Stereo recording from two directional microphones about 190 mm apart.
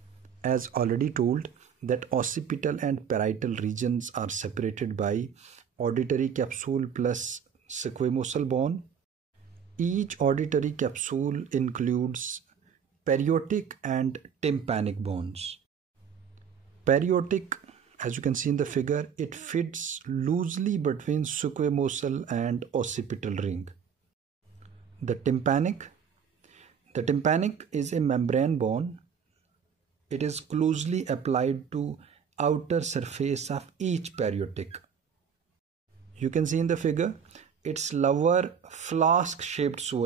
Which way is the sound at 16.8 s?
45° right (ahead or behind).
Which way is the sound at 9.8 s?
45° right (ahead or behind).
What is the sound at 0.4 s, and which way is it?
Speech, 45° right (ahead or behind).